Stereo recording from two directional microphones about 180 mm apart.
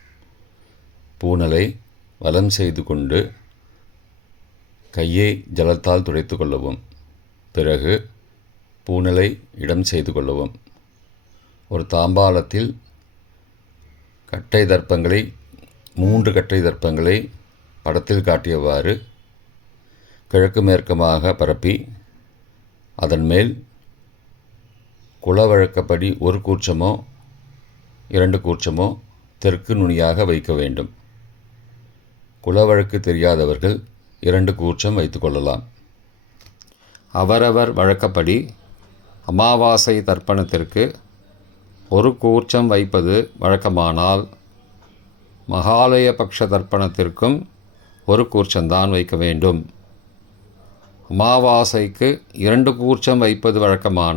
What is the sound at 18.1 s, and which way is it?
Speech, 50° left (ahead or behind).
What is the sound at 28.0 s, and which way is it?
Speech, 50° left (ahead or behind).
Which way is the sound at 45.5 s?
45° left (ahead or behind).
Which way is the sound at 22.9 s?
45° left (ahead or behind).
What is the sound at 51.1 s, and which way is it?
Speech, 45° left (ahead or behind).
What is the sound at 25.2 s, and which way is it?
Speech, 45° left (ahead or behind).